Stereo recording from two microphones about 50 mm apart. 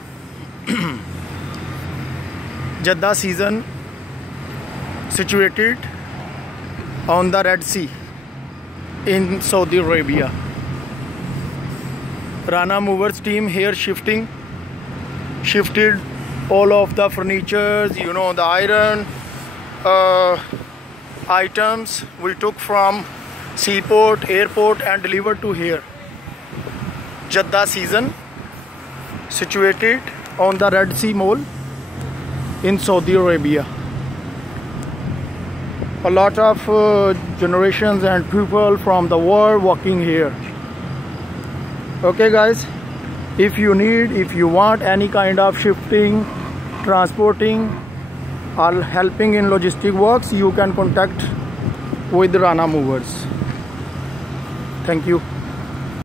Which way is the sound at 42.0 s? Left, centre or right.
Left.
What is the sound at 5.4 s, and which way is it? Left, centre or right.
Speech, left.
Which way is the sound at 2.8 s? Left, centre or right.
Left.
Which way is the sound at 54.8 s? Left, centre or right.
Left.